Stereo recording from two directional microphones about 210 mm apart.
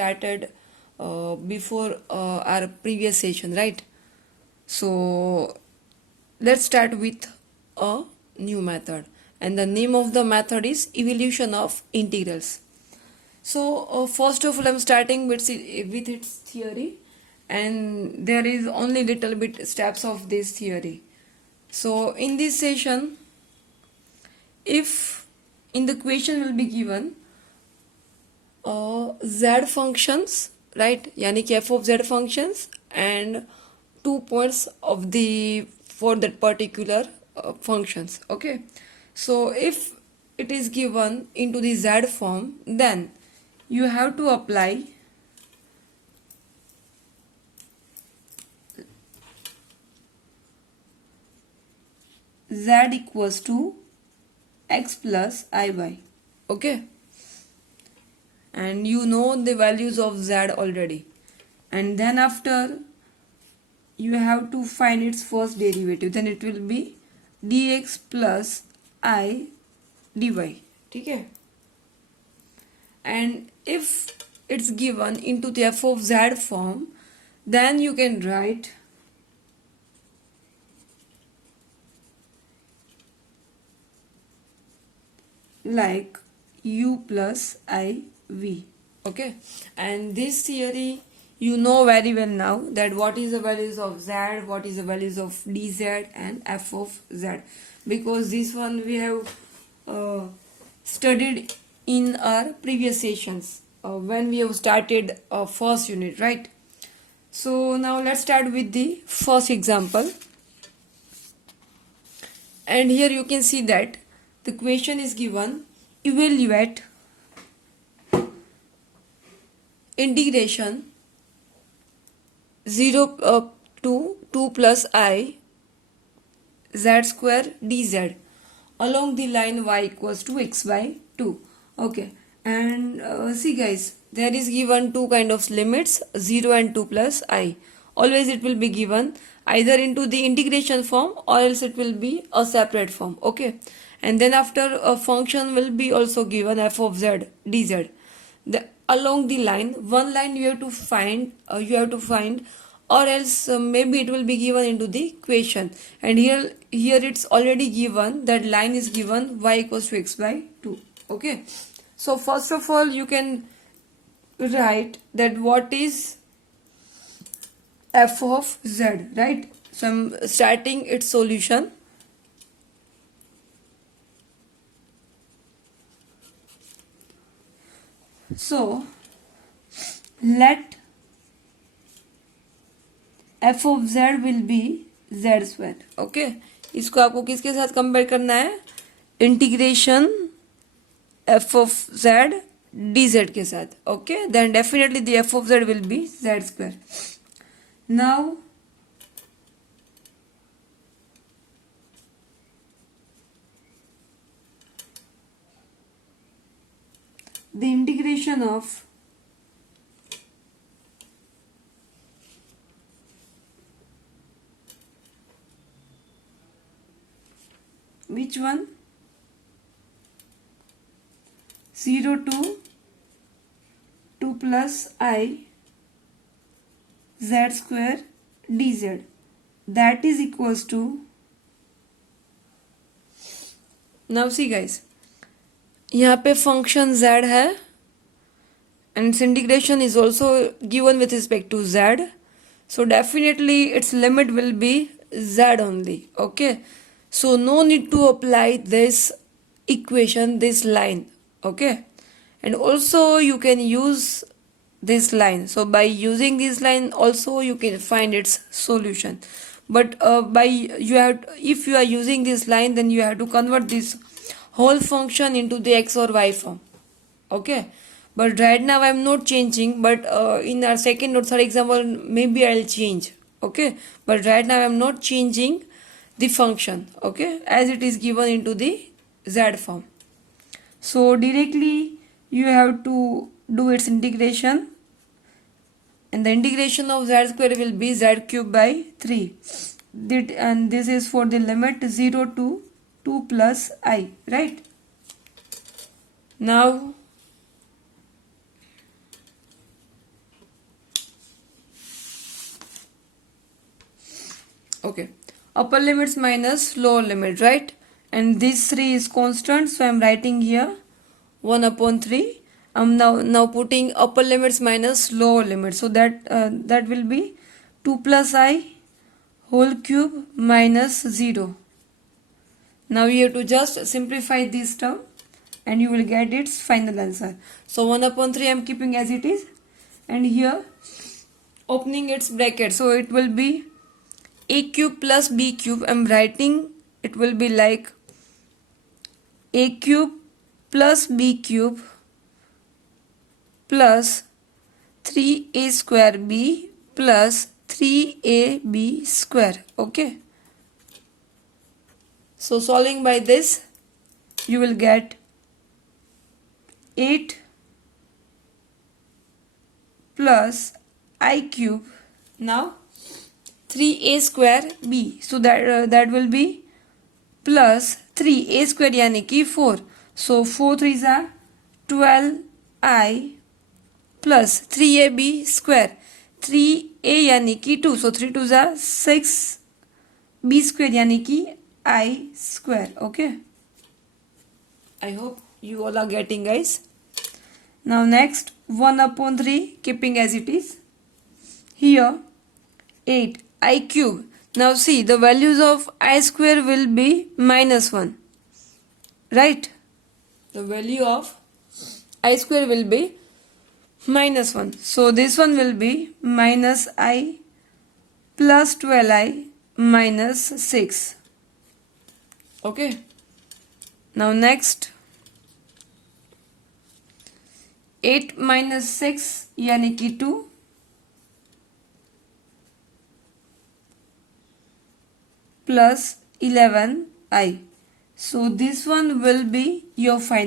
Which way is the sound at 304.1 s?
40° right (ahead or behind).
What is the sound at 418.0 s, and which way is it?
Speech, 45° right (ahead or behind).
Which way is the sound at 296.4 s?
35° right (ahead or behind).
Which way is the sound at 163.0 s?
35° right (ahead or behind).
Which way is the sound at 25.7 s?
50° right (ahead or behind).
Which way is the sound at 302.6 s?
20° right (ahead or behind).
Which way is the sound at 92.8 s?
30° right (ahead or behind).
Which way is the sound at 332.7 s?
50° right (ahead or behind).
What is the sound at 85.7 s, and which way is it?
A woman's voice, 50° right (ahead or behind).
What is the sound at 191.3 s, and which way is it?
A woman's voice, 50° right (ahead or behind).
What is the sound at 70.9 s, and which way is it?
Speech, 35° right (ahead or behind).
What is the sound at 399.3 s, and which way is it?
Speech, 50° right (ahead or behind).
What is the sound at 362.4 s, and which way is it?
Speech, 30° right (ahead or behind).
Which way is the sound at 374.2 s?
50° right (ahead or behind).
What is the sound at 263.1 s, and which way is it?
Speech, 45° right (ahead or behind).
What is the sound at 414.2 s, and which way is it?
Speech, 50° right (ahead or behind).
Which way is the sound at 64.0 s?
50° right (ahead or behind).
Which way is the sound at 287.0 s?
40° right (ahead or behind).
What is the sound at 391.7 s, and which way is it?
Speech, 50° right (ahead or behind).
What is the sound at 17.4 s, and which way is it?
Speech, 40° right (ahead or behind).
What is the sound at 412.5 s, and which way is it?
Speech, 30° right (ahead or behind).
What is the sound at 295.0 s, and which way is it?
Cutlery, 25° right (ahead or behind).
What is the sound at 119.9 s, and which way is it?
Speech, 40° right (ahead or behind).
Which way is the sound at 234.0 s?
25° right (ahead or behind).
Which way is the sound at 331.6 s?
30° right (ahead or behind).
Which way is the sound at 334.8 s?
40° right (ahead or behind).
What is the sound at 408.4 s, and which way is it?
Speech, 50° right (ahead or behind).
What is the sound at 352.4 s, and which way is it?
A woman's voice, 35° right (ahead or behind).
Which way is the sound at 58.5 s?
50° right (ahead or behind).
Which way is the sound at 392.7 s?
50° right (ahead or behind).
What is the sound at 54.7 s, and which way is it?
Speech, 50° right (ahead or behind).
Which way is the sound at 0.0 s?
35° right (ahead or behind).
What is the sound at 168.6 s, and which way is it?
A woman's voice, 45° right (ahead or behind).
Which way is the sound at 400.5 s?
30° right (ahead or behind).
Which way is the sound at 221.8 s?
50° right (ahead or behind).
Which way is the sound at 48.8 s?
40° right (ahead or behind).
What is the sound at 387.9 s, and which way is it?
Speech, 50° right (ahead or behind).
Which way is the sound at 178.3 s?
50° right (ahead or behind).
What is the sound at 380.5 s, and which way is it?
Speech, 50° right (ahead or behind).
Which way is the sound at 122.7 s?
30° right (ahead or behind).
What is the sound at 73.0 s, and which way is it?
A woman's voice, 40° right (ahead or behind).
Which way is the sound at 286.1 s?
50° right (ahead or behind).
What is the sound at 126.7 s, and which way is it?
Speech, 45° right (ahead or behind).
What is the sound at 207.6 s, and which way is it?
A woman's voice, 50° right (ahead or behind).